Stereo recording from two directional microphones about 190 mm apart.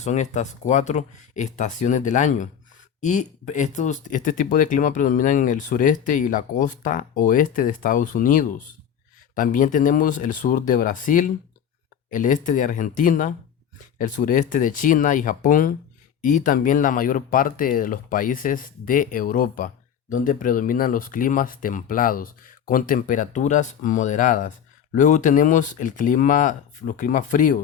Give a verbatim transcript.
son estas cuatro estaciones del año. Y estos, este tipo de clima predominan en el sureste y la costa oeste de Estados Unidos. También tenemos el sur de Brasil, el este de Argentina, el sureste de China y Japón, y también la mayor parte de los países de Europa, donde predominan los climas templados, con temperaturas moderadas. Luego tenemos el clima, los climas fríos.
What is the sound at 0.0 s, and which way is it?
Speech, 40° left (ahead or behind).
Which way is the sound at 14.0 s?
45° left (ahead or behind).